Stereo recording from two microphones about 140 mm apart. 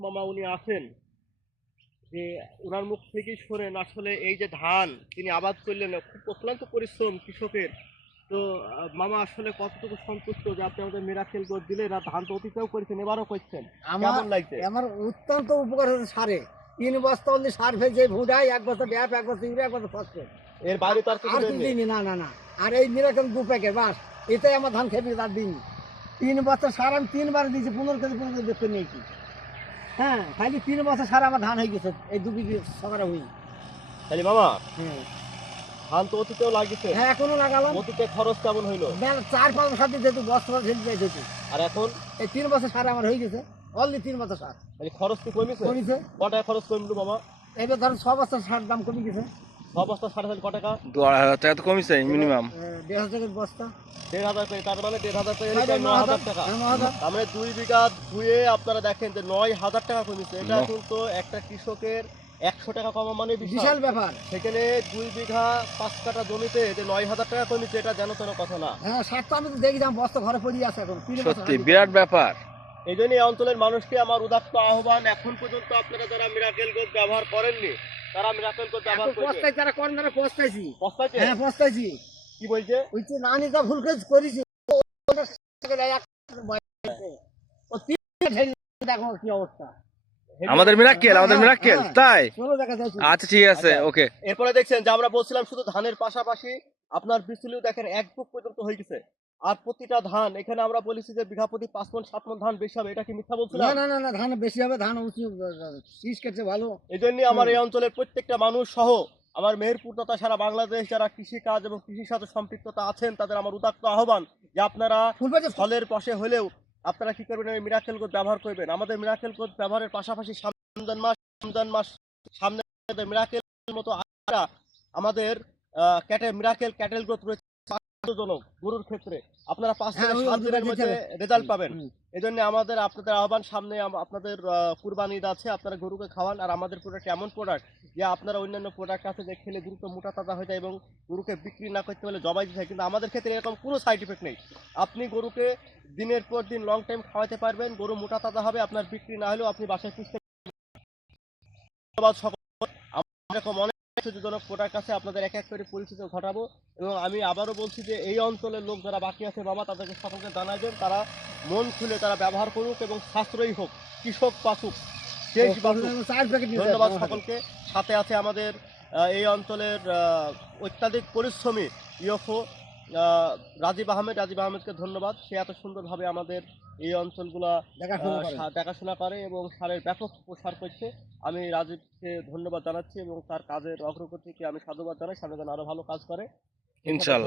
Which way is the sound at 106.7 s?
40° left (ahead or behind).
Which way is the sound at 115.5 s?
25° left (ahead or behind).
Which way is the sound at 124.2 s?
45° left (ahead or behind).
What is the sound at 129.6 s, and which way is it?
A man's voice, 40° left (ahead or behind).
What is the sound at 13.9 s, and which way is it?
Speech, 20° left (ahead or behind).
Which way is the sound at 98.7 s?
40° left (ahead or behind).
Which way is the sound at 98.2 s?
15° left (ahead or behind).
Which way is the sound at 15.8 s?
90° left.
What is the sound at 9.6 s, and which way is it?
Speech, 90° left.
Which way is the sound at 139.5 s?
5° left (ahead or behind).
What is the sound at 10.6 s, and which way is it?
Speech, 55° left (ahead or behind).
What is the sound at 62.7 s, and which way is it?
Speech, 5° left (ahead or behind).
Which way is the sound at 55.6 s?
45° left (ahead or behind).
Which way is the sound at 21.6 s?
90° left.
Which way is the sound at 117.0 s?
15° right (ahead or behind).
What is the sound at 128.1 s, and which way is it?
Speech, 5° left (ahead or behind).